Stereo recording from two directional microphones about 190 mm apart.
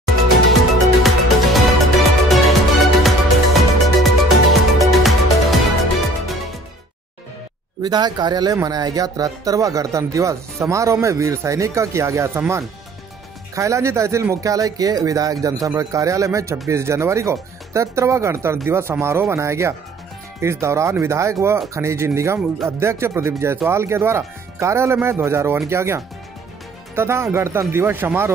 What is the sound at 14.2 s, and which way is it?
Speech, 15° right (ahead or behind).